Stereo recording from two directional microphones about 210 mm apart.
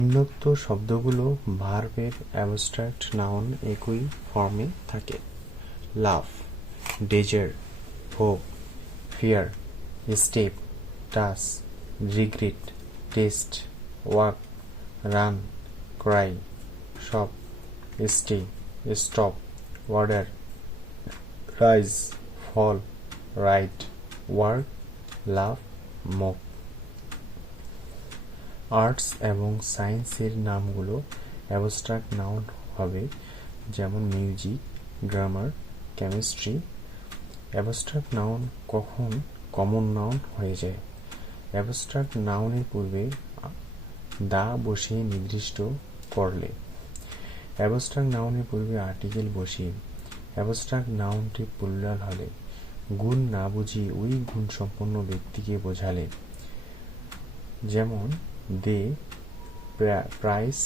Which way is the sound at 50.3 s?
25° right (ahead or behind).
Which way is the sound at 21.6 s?
20° right (ahead or behind).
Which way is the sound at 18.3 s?
25° right (ahead or behind).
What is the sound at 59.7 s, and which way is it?
Speech, 20° right (ahead or behind).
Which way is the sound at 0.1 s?
20° right (ahead or behind).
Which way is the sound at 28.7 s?
25° right (ahead or behind).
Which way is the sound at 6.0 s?
30° right (ahead or behind).